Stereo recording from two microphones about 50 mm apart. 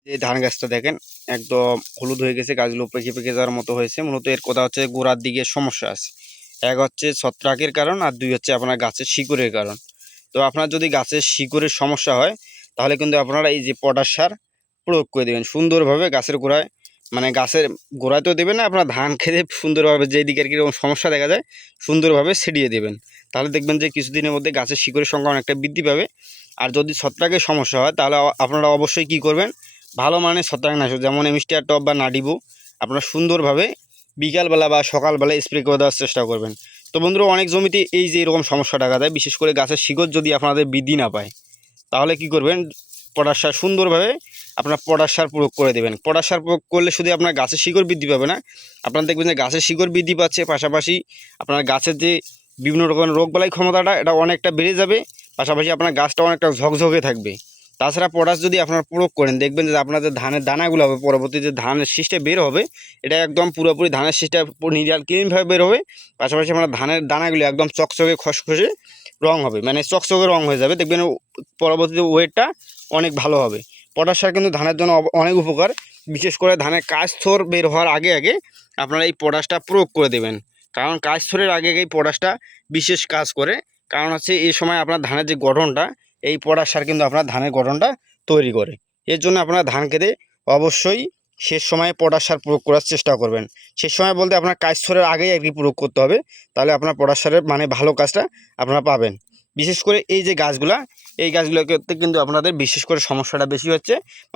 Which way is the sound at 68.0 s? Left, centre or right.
Centre.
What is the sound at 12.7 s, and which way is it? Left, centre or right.
Speech, right.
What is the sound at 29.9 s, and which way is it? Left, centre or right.
Speech, right.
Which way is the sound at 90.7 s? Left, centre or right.
Right.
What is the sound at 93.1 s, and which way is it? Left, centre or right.
Speech, right.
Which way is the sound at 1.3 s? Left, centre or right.
Right.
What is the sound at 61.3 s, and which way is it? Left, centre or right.
Speech, right.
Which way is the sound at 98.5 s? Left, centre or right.
Right.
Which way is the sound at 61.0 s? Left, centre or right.
Centre.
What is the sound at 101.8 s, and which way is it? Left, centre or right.
A man's voice, right.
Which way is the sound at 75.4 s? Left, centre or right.
Right.